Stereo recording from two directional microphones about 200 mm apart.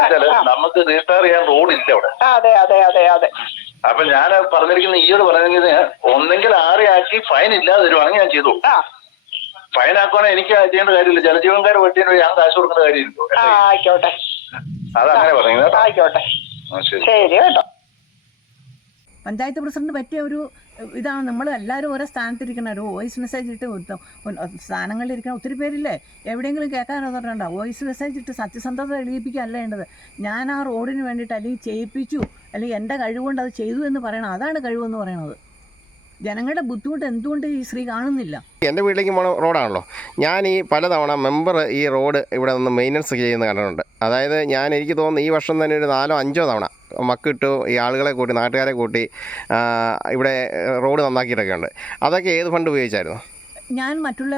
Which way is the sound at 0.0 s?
55° left (ahead or behind).